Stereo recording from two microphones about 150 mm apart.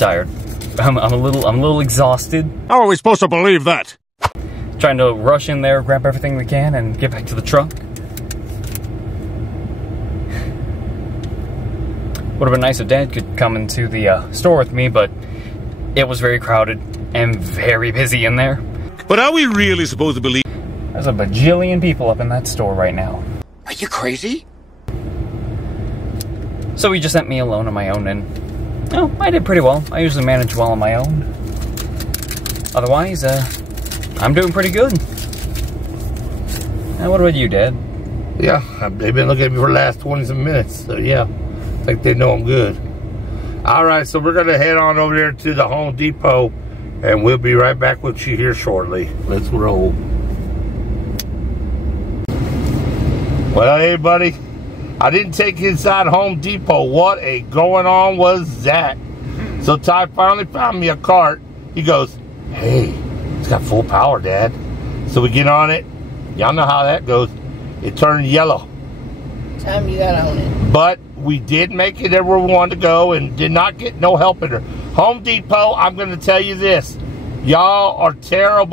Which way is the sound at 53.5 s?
25° left (ahead or behind).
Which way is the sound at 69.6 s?
65° right (ahead or behind).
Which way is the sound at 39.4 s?
25° left (ahead or behind).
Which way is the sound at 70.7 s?
30° left (ahead or behind).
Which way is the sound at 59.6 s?
30° left (ahead or behind).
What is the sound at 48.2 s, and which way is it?
Speech, 15° left (ahead or behind).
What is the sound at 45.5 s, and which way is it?
Speech, 15° left (ahead or behind).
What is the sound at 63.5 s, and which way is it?
Speech, 30° left (ahead or behind).